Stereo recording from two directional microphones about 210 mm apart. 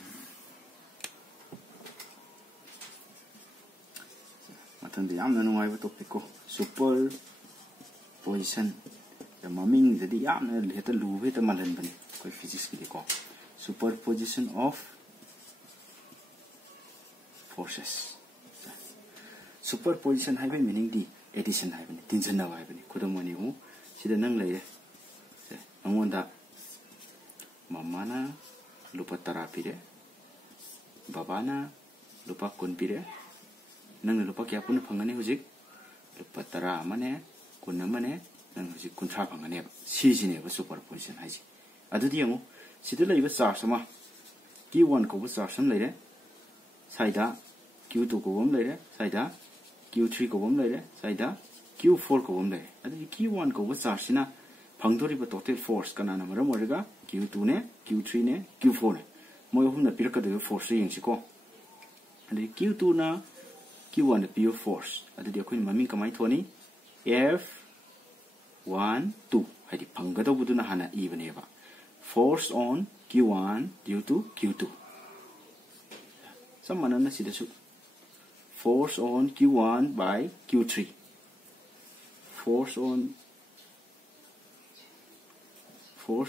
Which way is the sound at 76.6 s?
5° right (ahead or behind).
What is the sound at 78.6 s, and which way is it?
Speech, 5° right (ahead or behind).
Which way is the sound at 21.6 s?
10° right (ahead or behind).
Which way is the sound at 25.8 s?
5° right (ahead or behind).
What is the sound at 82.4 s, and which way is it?
Speech, 5° right (ahead or behind).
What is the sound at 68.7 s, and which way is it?
Speech, 5° right (ahead or behind).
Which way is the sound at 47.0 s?
5° right (ahead or behind).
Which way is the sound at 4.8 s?
15° right (ahead or behind).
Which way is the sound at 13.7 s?
10° right (ahead or behind).